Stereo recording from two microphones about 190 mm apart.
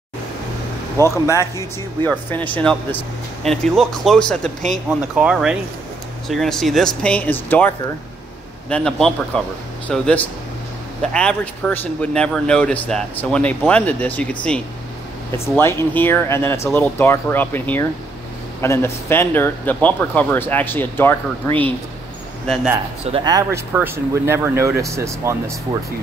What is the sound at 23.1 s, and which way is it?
Speech, 20° right (ahead or behind).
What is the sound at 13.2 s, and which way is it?
Speech, 5° left (ahead or behind).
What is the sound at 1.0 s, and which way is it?
Speech, 15° left (ahead or behind).